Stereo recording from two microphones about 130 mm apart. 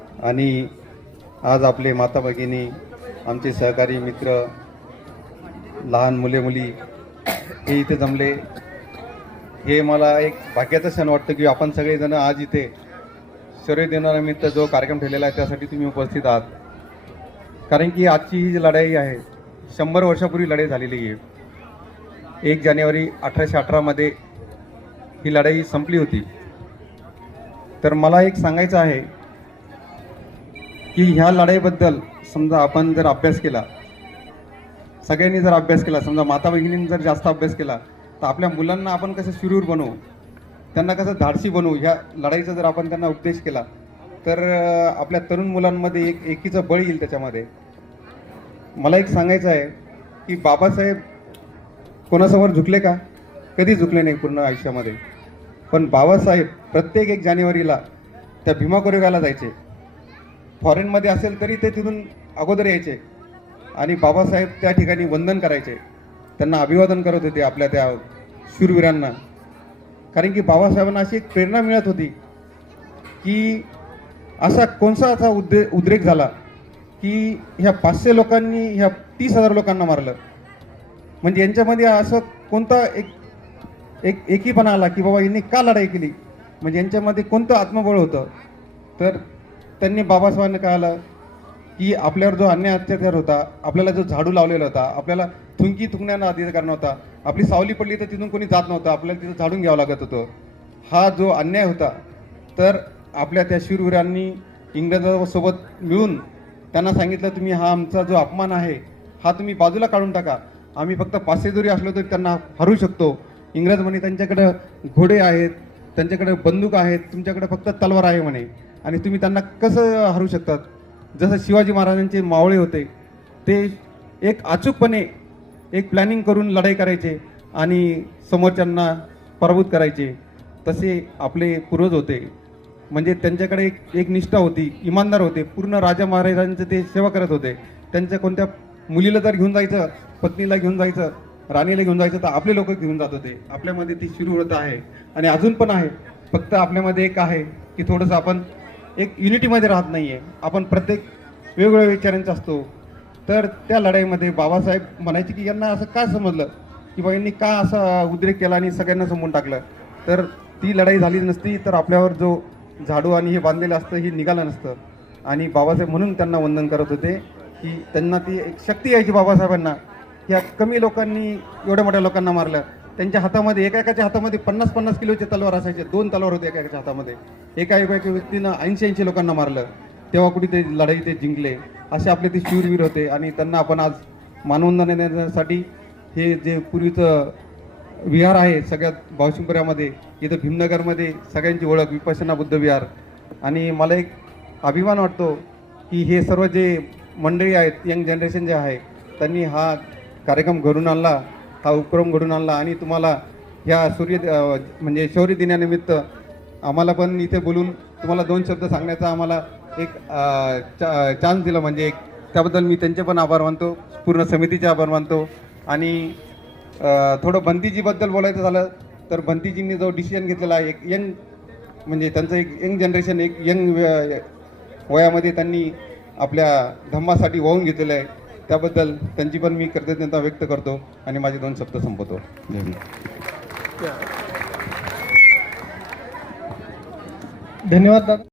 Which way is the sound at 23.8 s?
40° left (ahead or behind).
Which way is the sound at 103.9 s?
90° left.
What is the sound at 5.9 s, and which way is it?
A man's voice, 90° left.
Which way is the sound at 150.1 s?
60° left (ahead or behind).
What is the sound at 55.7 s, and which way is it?
A man's voice, 90° left.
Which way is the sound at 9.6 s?
70° left (ahead or behind).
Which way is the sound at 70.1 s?
90° left.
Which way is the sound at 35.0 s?
50° left (ahead or behind).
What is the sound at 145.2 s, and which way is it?
A man's voice, 70° left (ahead or behind).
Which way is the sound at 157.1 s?
80° left.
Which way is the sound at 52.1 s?
90° left.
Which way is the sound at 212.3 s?
45° left (ahead or behind).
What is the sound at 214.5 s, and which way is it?
A man's voice, 45° left (ahead or behind).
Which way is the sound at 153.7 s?
90° left.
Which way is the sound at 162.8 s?
90° left.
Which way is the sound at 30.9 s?
50° left (ahead or behind).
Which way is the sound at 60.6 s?
75° left (ahead or behind).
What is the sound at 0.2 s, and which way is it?
A man's voice, 85° left.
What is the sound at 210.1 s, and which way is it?
Speech, 60° left (ahead or behind).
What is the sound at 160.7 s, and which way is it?
A man's voice, 90° left.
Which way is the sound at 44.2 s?
90° left.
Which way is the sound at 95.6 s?
90° left.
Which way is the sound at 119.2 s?
85° left.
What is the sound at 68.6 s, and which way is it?
A man's voice, 90° left.